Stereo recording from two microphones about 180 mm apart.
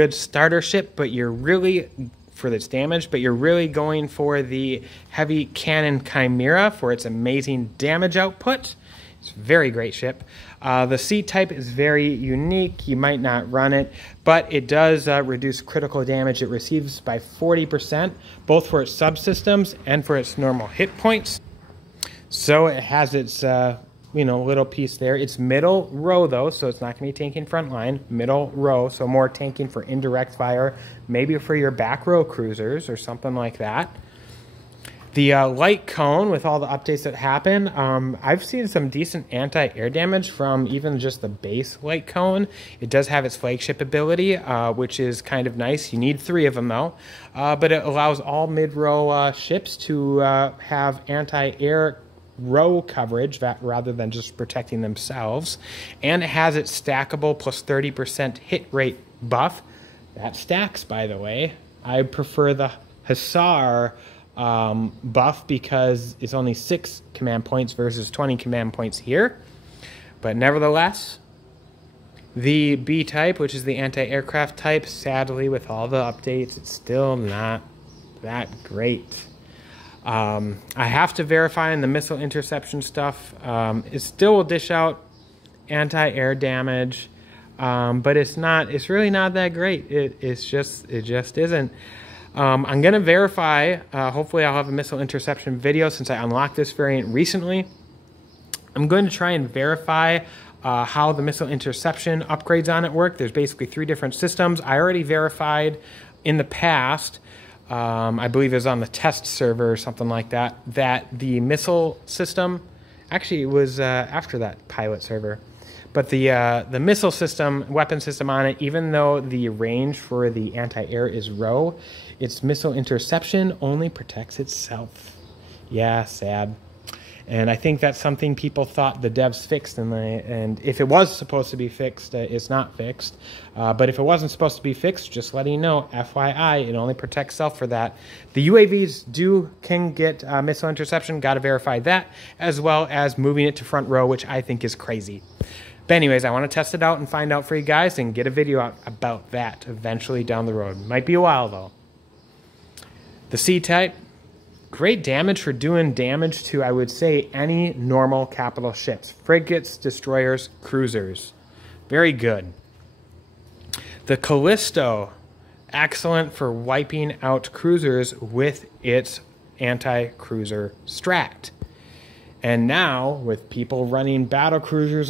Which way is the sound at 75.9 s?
5° right (ahead or behind).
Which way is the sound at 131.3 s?
40° right (ahead or behind).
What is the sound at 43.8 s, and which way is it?
Speech, centre (ahead or behind).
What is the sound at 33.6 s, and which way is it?
Speech, 5° left (ahead or behind).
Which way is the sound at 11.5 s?
15° right (ahead or behind).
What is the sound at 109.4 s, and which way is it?
Speech, 5° right (ahead or behind).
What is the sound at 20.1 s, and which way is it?
Speech, 10° left (ahead or behind).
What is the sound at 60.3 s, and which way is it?
Speech, 40° right (ahead or behind).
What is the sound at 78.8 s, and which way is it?
Speech, 15° right (ahead or behind).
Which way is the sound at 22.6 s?
25° right (ahead or behind).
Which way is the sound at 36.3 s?
15° right (ahead or behind).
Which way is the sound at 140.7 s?
Centre (ahead or behind).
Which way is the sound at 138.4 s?
15° right (ahead or behind).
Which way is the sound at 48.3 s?
20° right (ahead or behind).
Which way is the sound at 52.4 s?
40° right (ahead or behind).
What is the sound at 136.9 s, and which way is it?
A man's voice, 10° right (ahead or behind).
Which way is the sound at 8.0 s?
15° right (ahead or behind).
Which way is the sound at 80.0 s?
10° left (ahead or behind).